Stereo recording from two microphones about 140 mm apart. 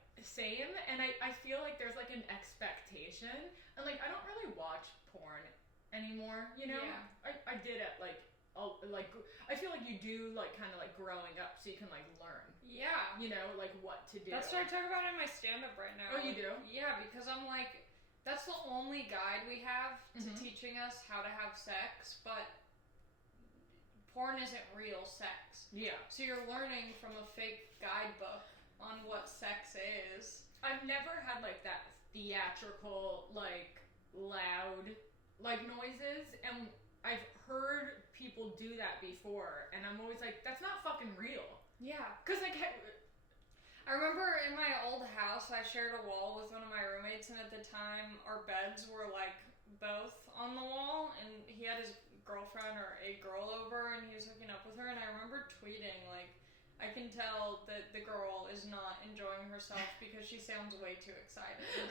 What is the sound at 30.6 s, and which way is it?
Speech, 20° left (ahead or behind).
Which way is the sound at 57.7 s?
15° right (ahead or behind).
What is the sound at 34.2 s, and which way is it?
A woman's voice, 20° left (ahead or behind).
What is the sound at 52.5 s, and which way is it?
A woman's voice, 15° right (ahead or behind).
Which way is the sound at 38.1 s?
20° left (ahead or behind).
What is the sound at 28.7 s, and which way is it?
Speech, 15° right (ahead or behind).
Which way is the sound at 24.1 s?
15° right (ahead or behind).